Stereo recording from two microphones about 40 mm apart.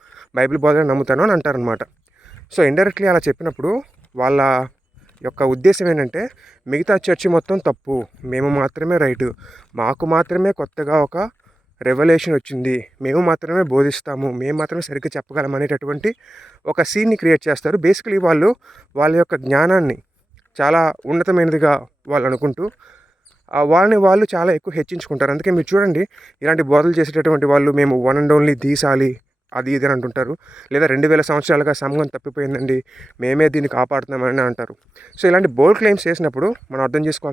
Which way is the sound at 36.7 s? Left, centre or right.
Centre.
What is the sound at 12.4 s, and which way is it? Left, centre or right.
Speech, left.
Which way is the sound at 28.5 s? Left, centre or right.
Centre.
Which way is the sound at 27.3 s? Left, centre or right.
Centre.